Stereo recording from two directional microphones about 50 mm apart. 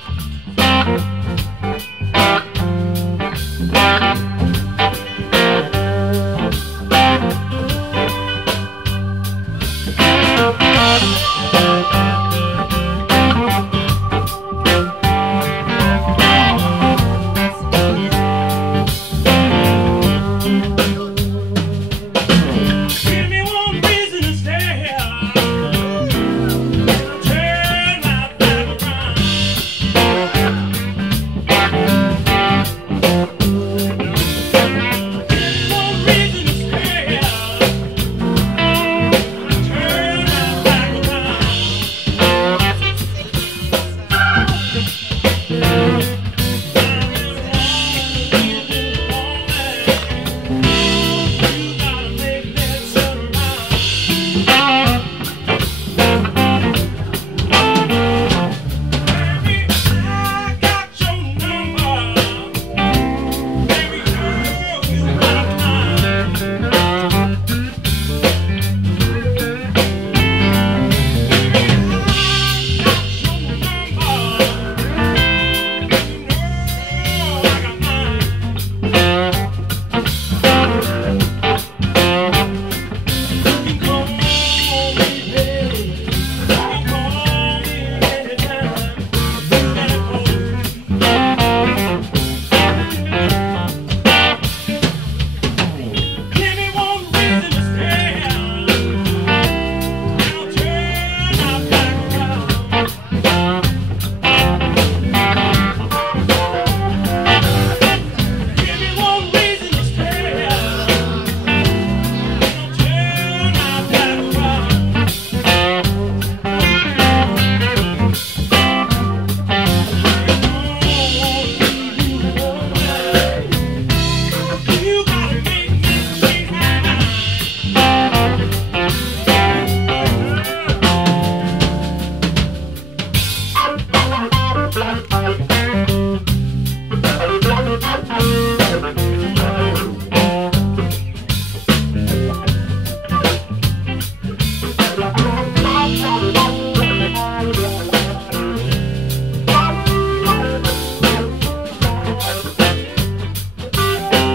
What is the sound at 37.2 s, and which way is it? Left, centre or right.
Music, centre.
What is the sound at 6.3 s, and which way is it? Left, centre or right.
Music, centre.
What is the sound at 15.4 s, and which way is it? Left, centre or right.
Music, centre.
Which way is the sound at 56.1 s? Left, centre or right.
Centre.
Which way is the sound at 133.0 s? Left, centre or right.
Centre.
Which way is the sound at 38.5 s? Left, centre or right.
Centre.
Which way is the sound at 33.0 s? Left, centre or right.
Centre.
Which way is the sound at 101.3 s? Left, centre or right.
Centre.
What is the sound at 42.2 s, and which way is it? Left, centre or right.
Music, centre.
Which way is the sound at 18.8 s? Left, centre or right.
Centre.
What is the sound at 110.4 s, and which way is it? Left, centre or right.
Music, centre.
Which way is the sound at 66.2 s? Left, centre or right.
Centre.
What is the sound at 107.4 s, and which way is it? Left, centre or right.
Music, centre.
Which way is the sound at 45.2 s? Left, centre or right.
Centre.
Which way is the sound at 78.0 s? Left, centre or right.
Centre.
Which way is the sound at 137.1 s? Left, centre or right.
Centre.